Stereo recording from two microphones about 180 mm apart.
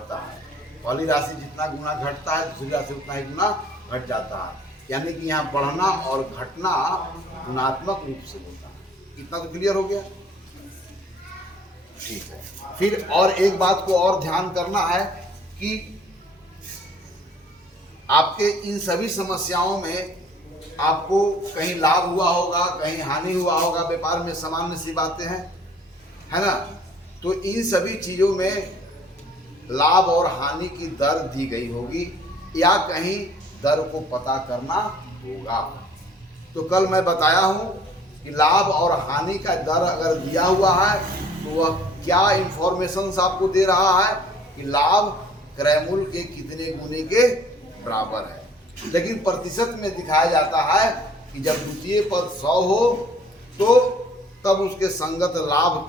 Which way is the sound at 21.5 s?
20° left (ahead or behind).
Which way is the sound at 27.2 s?
20° left (ahead or behind).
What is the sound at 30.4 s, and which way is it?
A man's voice, 20° left (ahead or behind).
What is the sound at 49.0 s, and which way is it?
A man's voice, 20° left (ahead or behind).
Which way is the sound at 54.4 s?
20° left (ahead or behind).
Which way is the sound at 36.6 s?
15° left (ahead or behind).